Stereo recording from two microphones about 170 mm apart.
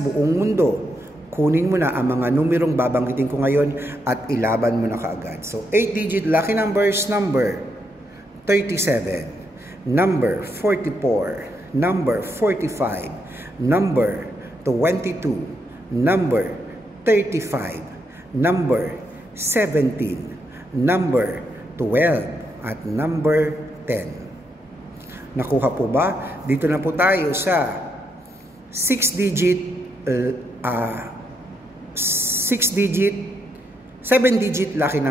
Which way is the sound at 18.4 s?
15° right (ahead or behind).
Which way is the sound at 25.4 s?
10° right (ahead or behind).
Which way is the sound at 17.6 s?
15° right (ahead or behind).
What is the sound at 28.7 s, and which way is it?
A man's voice, 15° right (ahead or behind).